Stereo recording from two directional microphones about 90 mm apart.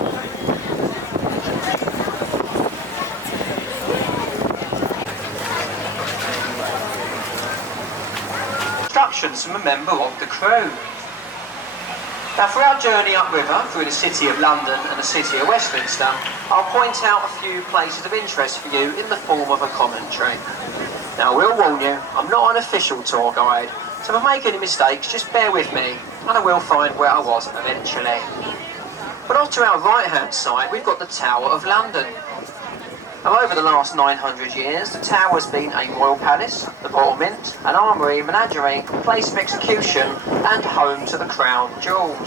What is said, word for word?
Instructions from a member of the crew. Now, for our journey upriver through the City of London and the City of Westminster, I'll point out a few places of interest for you in the form of a commentary. Now, I will warn you, I'm not an official tour guide, so if I make any mistakes, just bear with me, and I will find where I was eventually. But off to our right-hand side, we've got the Tower of London. Now, over the last nine hundred years, the Tower has been a royal palace, the Royal Mint, an armoury, menagerie, place of execution, and home to the crown jewels.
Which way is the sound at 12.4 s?
35° right (ahead or behind).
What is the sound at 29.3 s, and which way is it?
Speech, 35° right (ahead or behind).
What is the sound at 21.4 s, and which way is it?
Speech, 35° right (ahead or behind).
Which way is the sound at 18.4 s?
35° right (ahead or behind).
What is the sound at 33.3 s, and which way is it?
Speech, 35° right (ahead or behind).